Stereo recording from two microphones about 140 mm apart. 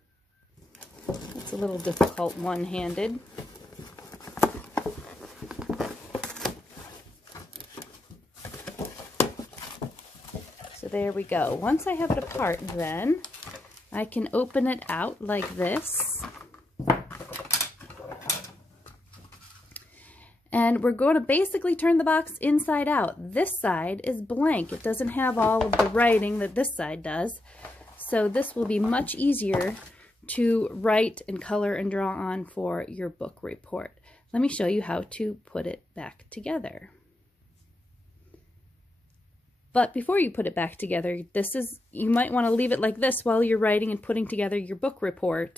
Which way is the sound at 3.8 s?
25° left (ahead or behind).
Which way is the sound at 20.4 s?
10° left (ahead or behind).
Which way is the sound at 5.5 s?
5° right (ahead or behind).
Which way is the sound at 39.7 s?
10° left (ahead or behind).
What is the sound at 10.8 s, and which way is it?
Speech, 15° left (ahead or behind).